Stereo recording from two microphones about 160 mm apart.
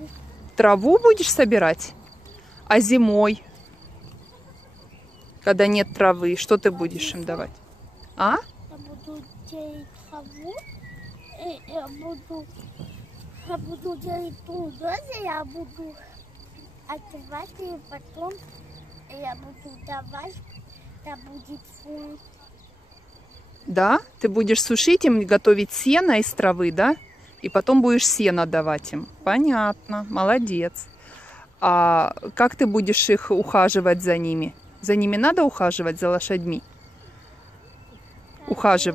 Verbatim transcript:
Траву будешь собирать? А зимой, когда нет травы, что ты будешь им давать? А? Я буду делать траву, и я буду, я буду делать бульдозер, я буду открывать, и потом я буду давать, да будет фунт. Да? Ты будешь сушить им, готовить сено из травы, да? И потом будешь сено давать им. Понятно, молодец. А как ты будешь их ухаживать за ними? За ними надо ухаживать, за лошадьми? Ухаживать.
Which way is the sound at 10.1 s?
5° right (ahead or behind).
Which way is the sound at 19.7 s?
20° right (ahead or behind).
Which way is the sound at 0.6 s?
Centre (ahead or behind).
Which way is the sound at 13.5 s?
20° right (ahead or behind).